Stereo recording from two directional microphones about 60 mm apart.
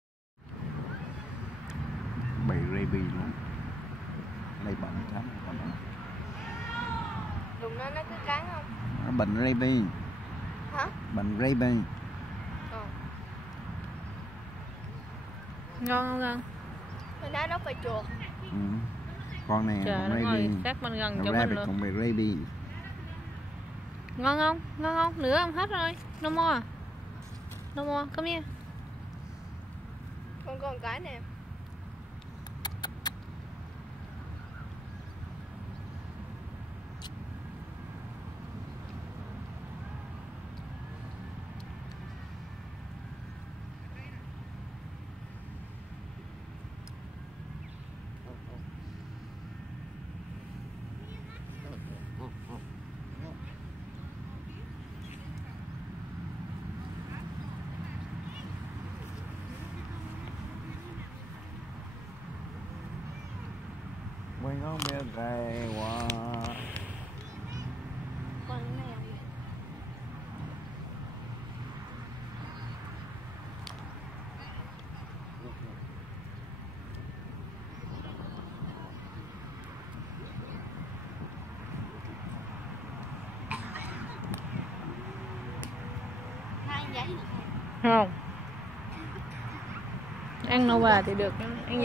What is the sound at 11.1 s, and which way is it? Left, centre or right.
Speech, left.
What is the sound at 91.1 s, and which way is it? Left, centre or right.
Speech, right.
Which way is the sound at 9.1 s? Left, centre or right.
Left.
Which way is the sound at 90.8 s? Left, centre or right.
Right.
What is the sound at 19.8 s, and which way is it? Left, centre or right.
Speech, right.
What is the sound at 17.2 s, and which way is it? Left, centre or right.
Speech, centre.